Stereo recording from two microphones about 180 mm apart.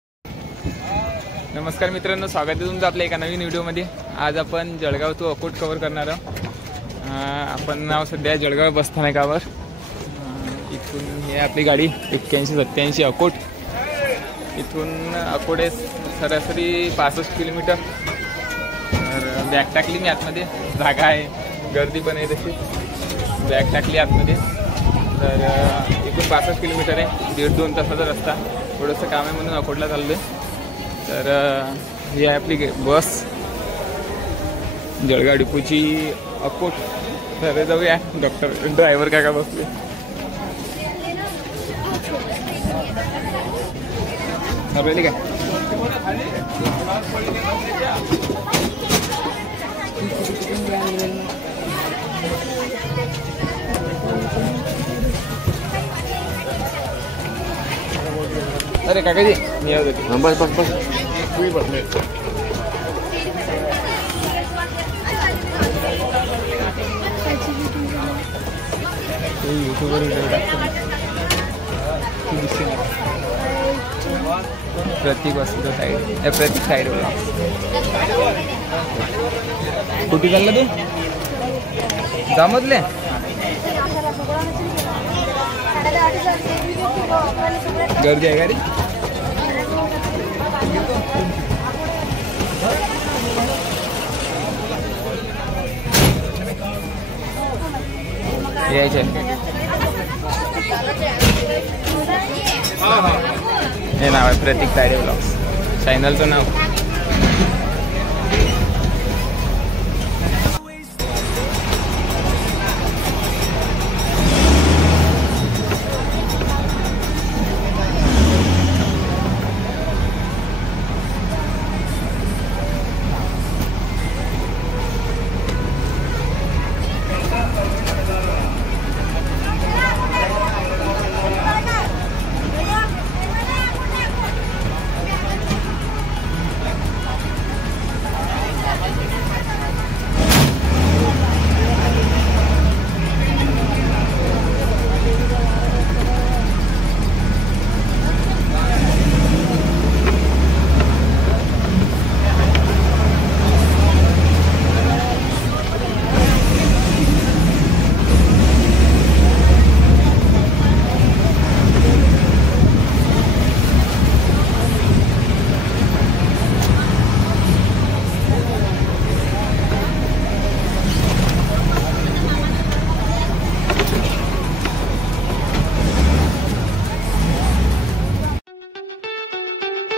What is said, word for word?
नमस्कार मित्रांनो, स्वागत आहे तुमचं आपल्या एका नवीन व्हिडिओमध्ये। आज आपण जळगाव टू अकोट कव्हर करणार आहोत। आपण नाव सध्या जळगाव बसस्थानकावर। इथून हे आपली गाडी एक्क्याऐंशी सत्त्याऐंशी अकोट। इथून अकोट सरासरी पासष्ट किलोमीटर। तर बॅग टाकली मी आतमध्ये, जागा आहे, गर्दी पण आहे तशी। बॅग टाकली आतमध्ये। तर इथून पासष्ट किलोमीटर आहे, दीड दोन तासाचा रस्ता। थोडंसं काम आहे म्हणून अकोटला चाललो आहे। तर ही आहे आपली बस जळगाव डिपोची अकोट। तर जाऊया, डॉक्टर ड्रायव्हर काका बसले। ठरवली काय अरे काकाजी मी आलो होतो। बस बस बस तू बसले। यूट्यूबवर व्हिडिओ टाकतो प्रतीक वसंत साईड प्रतीक साईड बोला। कुठे चाललं तू? जामतले गर्दी आहे गाडी। यायचे हे नाव आहे प्रतीक तायडे ब्लॉग्स चॅनलचं नाव।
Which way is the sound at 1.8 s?
Centre (ahead or behind).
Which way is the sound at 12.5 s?
35° right (ahead or behind).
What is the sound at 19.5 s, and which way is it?
Speech, 5° left (ahead or behind).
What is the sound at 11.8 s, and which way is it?
Speech, 15° right (ahead or behind).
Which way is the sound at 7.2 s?
Centre (ahead or behind).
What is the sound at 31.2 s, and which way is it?
Speech, centre (ahead or behind).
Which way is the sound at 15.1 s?
5° left (ahead or behind).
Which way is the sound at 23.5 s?
Centre (ahead or behind).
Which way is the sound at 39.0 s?
Centre (ahead or behind).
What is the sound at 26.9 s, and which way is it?
Speech, centre (ahead or behind).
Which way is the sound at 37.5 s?
Centre (ahead or behind).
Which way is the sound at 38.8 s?
20° right (ahead or behind).